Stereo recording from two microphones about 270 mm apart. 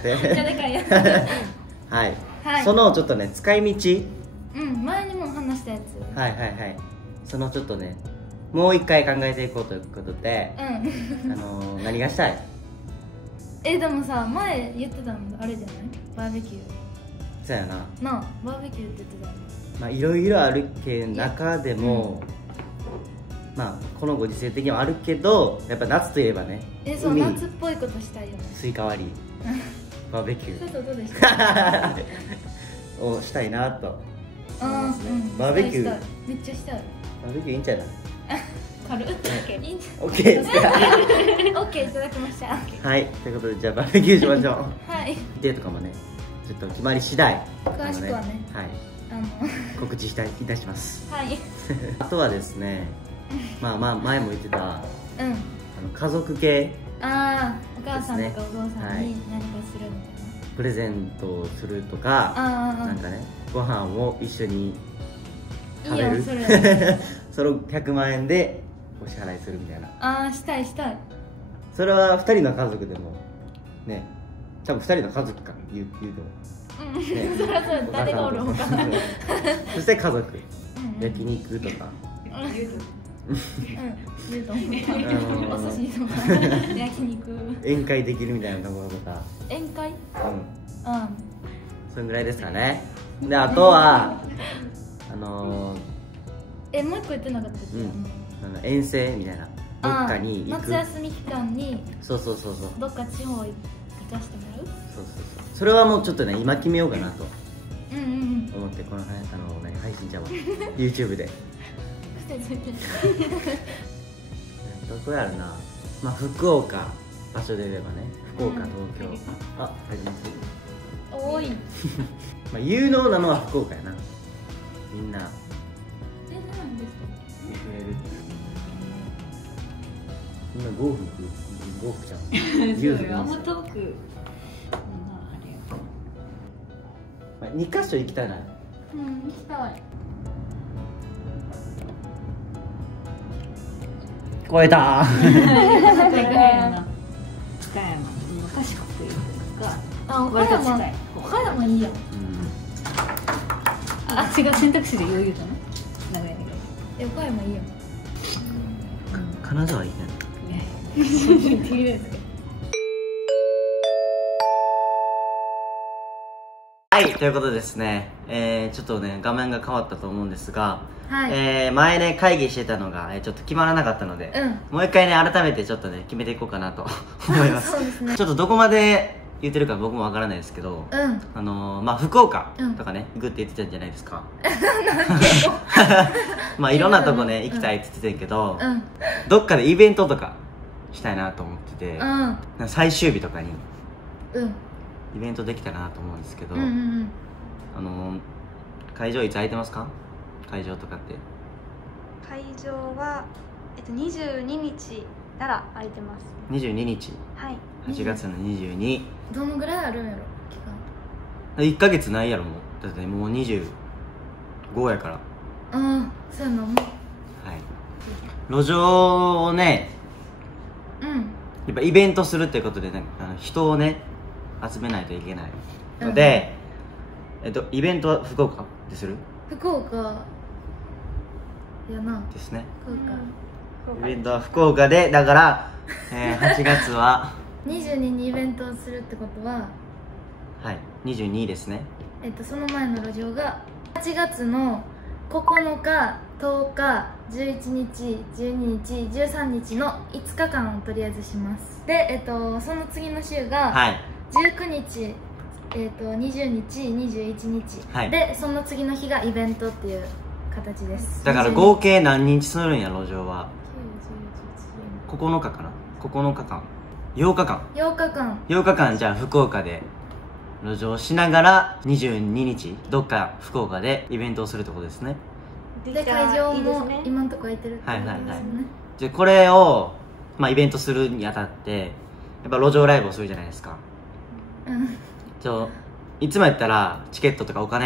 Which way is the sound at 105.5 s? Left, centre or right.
Centre.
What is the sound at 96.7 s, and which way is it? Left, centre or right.
A woman's voice, centre.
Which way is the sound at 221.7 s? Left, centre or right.
Centre.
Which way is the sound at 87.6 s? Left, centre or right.
Centre.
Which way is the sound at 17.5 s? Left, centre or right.
Centre.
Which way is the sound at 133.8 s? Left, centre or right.
Left.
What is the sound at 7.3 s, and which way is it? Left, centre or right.
A woman's voice, centre.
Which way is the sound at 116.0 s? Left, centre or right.
Centre.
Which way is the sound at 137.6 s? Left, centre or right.
Centre.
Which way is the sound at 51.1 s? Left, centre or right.
Centre.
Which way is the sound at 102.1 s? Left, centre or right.
Centre.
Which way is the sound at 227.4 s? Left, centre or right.
Centre.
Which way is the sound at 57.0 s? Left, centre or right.
Centre.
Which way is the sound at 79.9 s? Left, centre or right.
Centre.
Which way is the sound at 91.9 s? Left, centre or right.
Centre.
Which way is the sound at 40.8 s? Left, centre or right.
Left.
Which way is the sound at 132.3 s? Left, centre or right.
Left.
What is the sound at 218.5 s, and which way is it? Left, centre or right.
A man's voice, centre.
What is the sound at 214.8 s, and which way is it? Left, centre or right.
A woman's voice, centre.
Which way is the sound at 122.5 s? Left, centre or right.
Centre.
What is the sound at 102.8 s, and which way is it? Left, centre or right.
A woman's voice, centre.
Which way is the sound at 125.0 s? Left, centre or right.
Centre.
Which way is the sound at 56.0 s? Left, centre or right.
Centre.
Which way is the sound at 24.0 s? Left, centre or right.
Centre.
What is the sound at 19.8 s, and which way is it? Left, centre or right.
Speech, centre.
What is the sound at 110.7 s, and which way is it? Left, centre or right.
Speech, centre.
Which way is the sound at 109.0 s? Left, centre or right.
Centre.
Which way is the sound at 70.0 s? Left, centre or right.
Centre.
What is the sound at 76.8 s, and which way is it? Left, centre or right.
Speech, centre.